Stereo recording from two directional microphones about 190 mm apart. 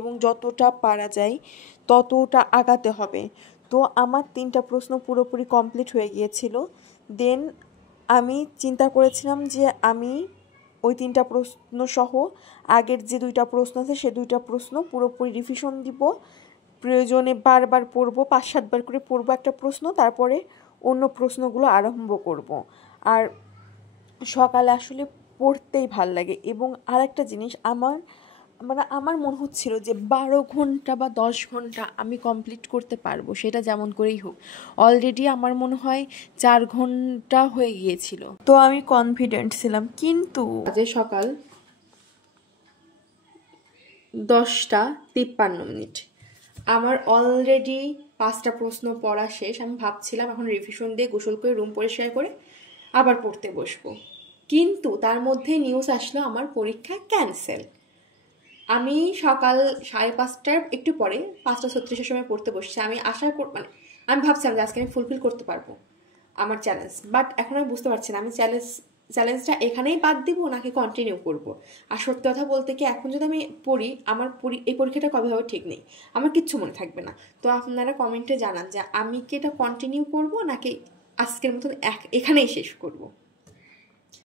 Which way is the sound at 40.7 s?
25° right (ahead or behind).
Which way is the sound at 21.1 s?
30° left (ahead or behind).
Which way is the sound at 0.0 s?
40° left (ahead or behind).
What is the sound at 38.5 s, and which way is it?
A woman's voice, 30° left (ahead or behind).